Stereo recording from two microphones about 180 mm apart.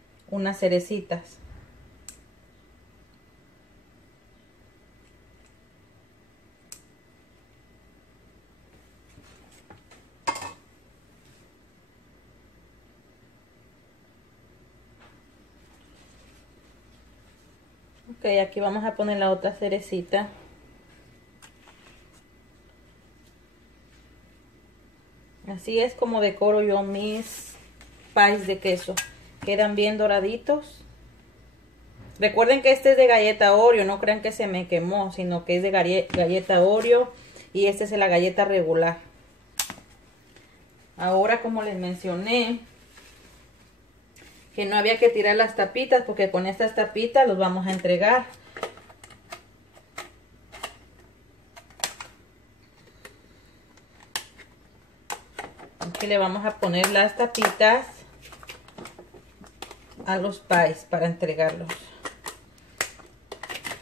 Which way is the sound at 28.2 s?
35° right (ahead or behind).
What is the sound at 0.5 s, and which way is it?
Speech, 35° right (ahead or behind).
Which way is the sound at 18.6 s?
30° right (ahead or behind).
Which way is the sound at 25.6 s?
35° right (ahead or behind).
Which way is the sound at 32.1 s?
35° right (ahead or behind).